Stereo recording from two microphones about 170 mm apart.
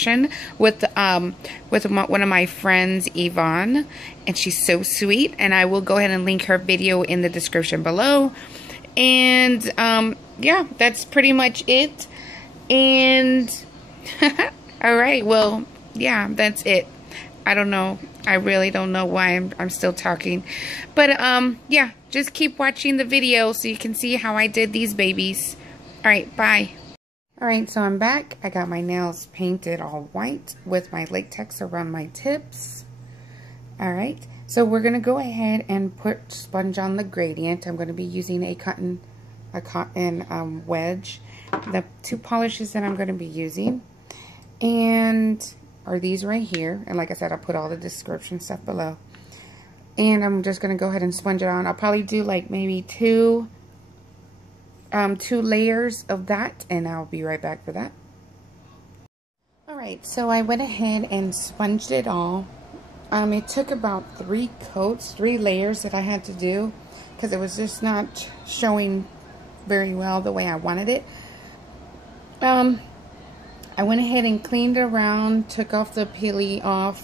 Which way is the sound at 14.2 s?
5° right (ahead or behind).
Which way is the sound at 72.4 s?
30° right (ahead or behind).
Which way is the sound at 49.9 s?
25° right (ahead or behind).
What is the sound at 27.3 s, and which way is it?
A woman's voice, 25° right (ahead or behind).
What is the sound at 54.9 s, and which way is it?
A woman's voice, 15° right (ahead or behind).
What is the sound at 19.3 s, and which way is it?
A woman's voice, centre (ahead or behind).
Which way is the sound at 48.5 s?
20° right (ahead or behind).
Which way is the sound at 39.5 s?
15° right (ahead or behind).